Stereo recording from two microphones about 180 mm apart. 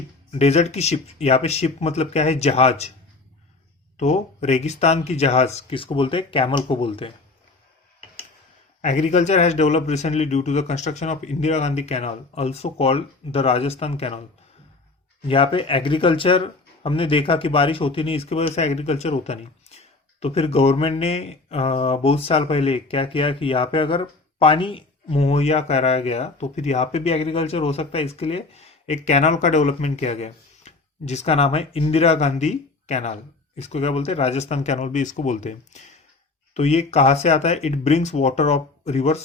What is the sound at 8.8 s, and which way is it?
A man's voice, 40° left (ahead or behind).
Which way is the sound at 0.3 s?
35° left (ahead or behind).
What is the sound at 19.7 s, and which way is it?
Speech, 35° left (ahead or behind).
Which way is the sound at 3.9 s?
40° left (ahead or behind).